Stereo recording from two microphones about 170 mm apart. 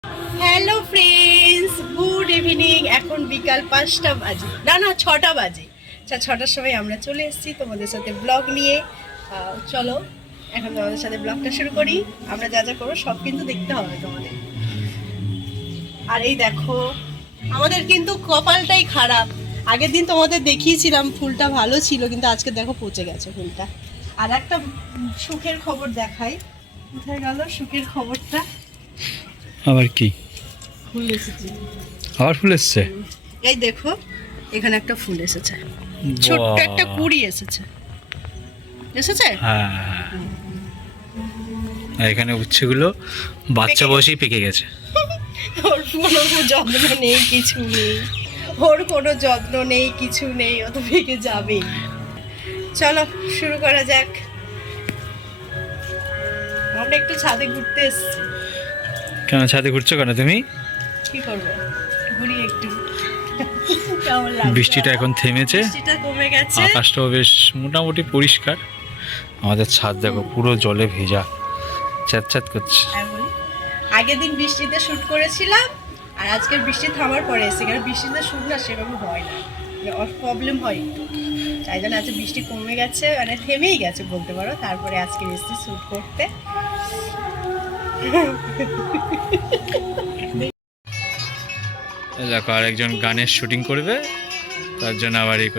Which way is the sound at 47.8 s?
15° right (ahead or behind).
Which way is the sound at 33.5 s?
45° right (ahead or behind).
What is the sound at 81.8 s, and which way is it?
A woman's voice, 15° right (ahead or behind).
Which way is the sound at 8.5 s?
45° right (ahead or behind).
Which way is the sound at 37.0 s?
85° right.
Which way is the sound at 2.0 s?
20° right (ahead or behind).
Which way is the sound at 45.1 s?
90° right.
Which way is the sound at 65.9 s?
65° right (ahead or behind).